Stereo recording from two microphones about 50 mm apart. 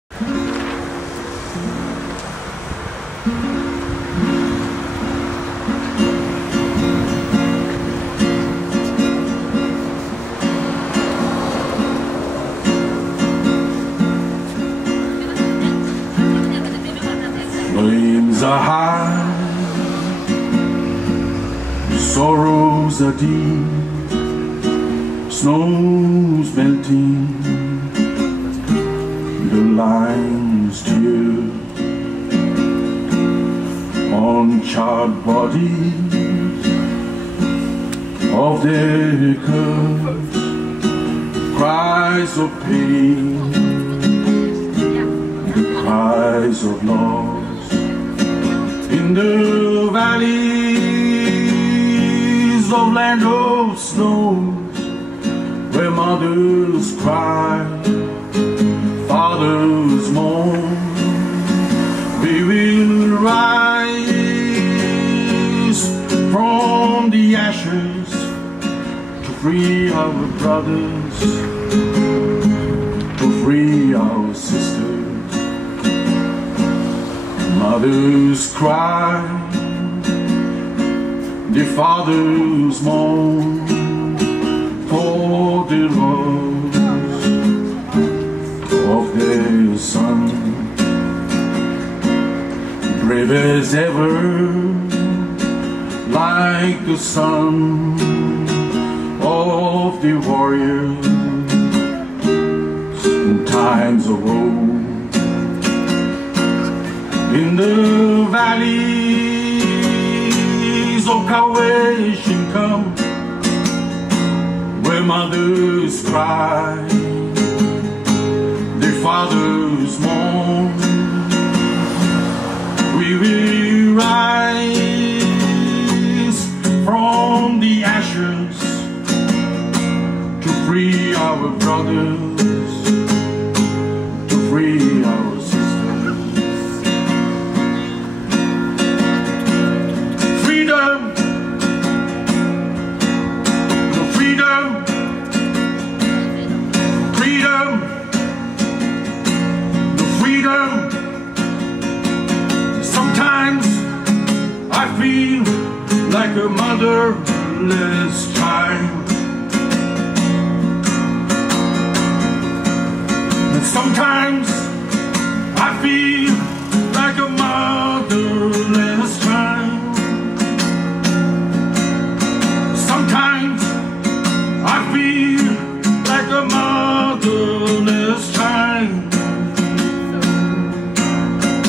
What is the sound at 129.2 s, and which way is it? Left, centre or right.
Music, centre.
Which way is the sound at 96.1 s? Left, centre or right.
Centre.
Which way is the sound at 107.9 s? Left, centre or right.
Centre.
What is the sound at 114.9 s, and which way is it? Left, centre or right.
Music, centre.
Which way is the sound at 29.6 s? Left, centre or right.
Centre.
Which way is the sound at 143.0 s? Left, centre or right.
Centre.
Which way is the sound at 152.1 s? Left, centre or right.
Centre.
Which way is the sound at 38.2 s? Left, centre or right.
Centre.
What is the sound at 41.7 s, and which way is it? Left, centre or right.
Music, centre.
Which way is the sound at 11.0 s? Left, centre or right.
Centre.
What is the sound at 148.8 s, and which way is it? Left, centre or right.
Music, centre.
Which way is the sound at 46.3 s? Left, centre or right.
Centre.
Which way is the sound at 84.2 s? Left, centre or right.
Centre.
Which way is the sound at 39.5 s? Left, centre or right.
Left.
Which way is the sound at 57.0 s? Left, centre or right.
Centre.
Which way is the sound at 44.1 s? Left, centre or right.
Centre.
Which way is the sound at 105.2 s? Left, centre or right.
Centre.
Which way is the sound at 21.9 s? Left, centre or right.
Centre.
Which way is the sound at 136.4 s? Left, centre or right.
Centre.